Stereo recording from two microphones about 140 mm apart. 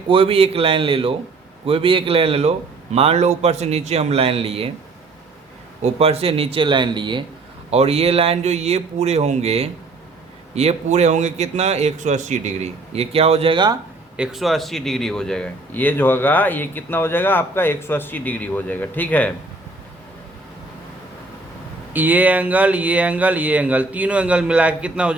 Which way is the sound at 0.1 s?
40° right (ahead or behind).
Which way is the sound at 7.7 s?
45° right (ahead or behind).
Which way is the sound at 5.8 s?
45° right (ahead or behind).